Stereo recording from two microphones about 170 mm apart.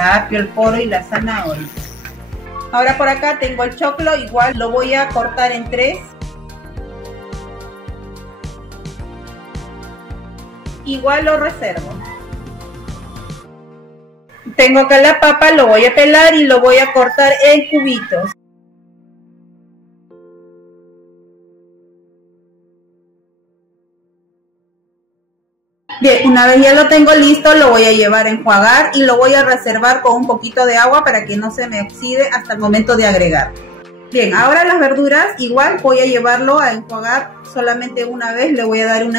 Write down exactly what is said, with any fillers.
apio, el poro y la zanahoria. Ahora por acá tengo el choclo, igual lo voy a cortar en tres. Igual lo reservo. Tengo acá la papa, lo voy a pelar y lo voy a cortar en cubitos. Bien, una vez ya lo tengo listo, lo voy a llevar a enjuagar y lo voy a reservar con un poquito de agua para que no se me oxide hasta el momento de agregar. Bien, ahora las verduras igual voy a llevarlo a enjuagar solamente una vez, le voy a dar una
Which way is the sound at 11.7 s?
Centre (ahead or behind).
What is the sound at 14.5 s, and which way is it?
A woman's voice, 15° left (ahead or behind).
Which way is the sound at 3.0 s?
15° left (ahead or behind).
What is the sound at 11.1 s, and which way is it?
A woman's voice, 10° left (ahead or behind).